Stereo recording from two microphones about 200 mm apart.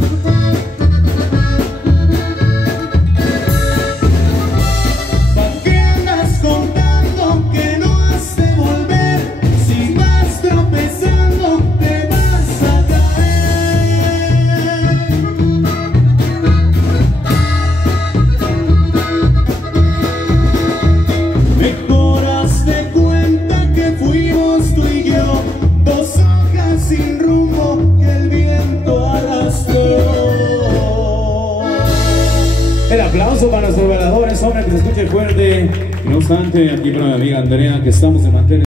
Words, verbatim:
El aplauso para nuestros bailadores, hombre, que se escuche fuerte. No obstante, aquí para mi amiga Andrea, que estamos de mantener.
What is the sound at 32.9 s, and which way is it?
Music, 40° left (ahead or behind).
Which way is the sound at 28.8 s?
30° left (ahead or behind).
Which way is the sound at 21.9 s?
30° left (ahead or behind).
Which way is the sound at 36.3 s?
40° left (ahead or behind).